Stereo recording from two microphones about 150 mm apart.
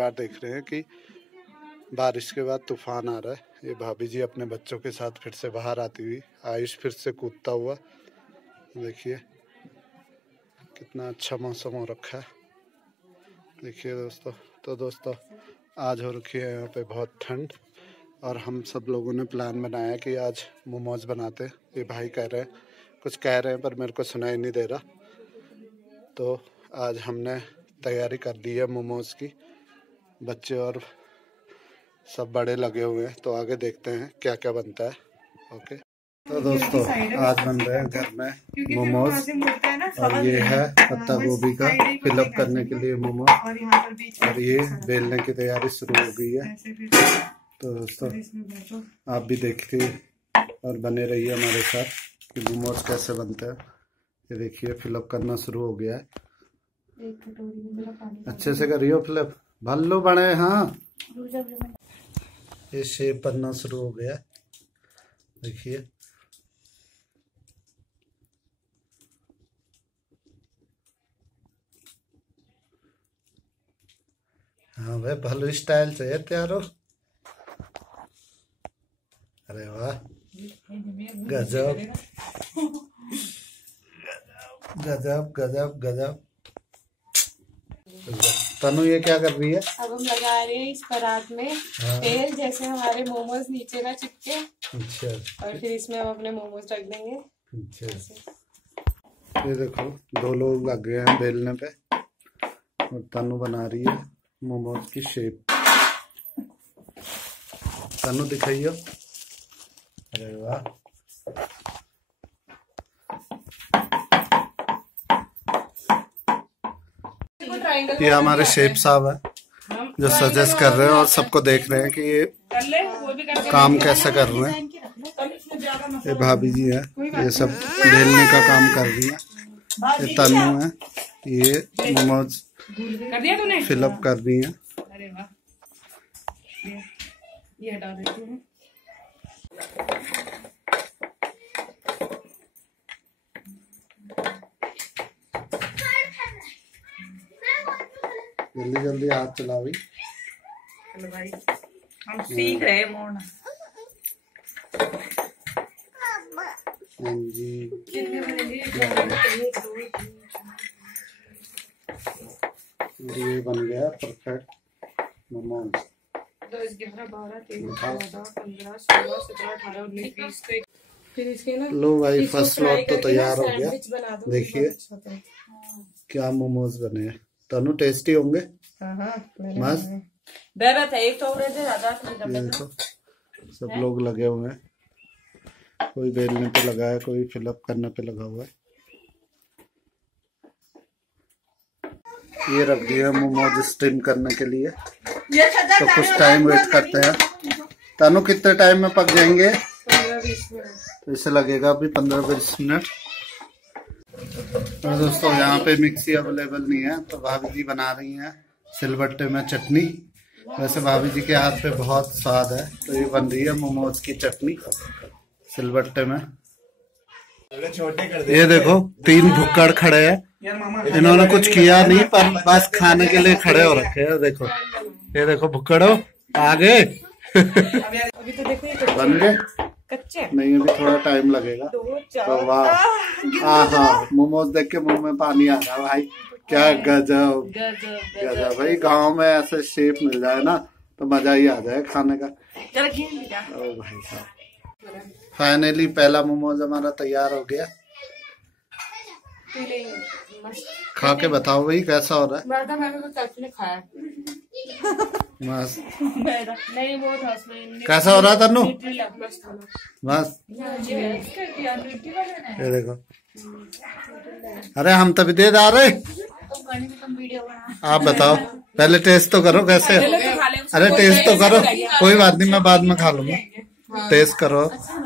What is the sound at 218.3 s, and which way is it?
Speech, 10° right (ahead or behind).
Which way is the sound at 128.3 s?
35° left (ahead or behind).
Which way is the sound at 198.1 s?
25° right (ahead or behind).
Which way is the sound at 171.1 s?
80° left.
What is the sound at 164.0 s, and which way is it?
Speech, centre (ahead or behind).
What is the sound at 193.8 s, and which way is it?
Speech, 20° right (ahead or behind).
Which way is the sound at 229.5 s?
45° right (ahead or behind).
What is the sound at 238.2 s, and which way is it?
Speech, 10° right (ahead or behind).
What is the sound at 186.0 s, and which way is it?
Speech, 5° left (ahead or behind).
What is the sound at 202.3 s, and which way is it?
Speech, 5° right (ahead or behind).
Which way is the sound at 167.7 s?
10° left (ahead or behind).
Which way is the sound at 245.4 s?
5° right (ahead or behind).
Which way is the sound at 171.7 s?
5° right (ahead or behind).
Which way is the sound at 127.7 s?
10° right (ahead or behind).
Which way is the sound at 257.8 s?
Centre (ahead or behind).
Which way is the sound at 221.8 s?
25° left (ahead or behind).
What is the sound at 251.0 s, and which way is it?
A man's voice, 5° right (ahead or behind).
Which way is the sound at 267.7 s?
Centre (ahead or behind).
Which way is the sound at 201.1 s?
20° right (ahead or behind).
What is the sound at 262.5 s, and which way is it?
Speech, 10° right (ahead or behind).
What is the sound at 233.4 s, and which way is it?
Speech, 15° right (ahead or behind).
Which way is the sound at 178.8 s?
80° left.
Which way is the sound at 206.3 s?
5° right (ahead or behind).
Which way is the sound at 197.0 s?
5° left (ahead or behind).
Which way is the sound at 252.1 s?
5° right (ahead or behind).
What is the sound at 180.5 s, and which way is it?
Speech, 5° right (ahead or behind).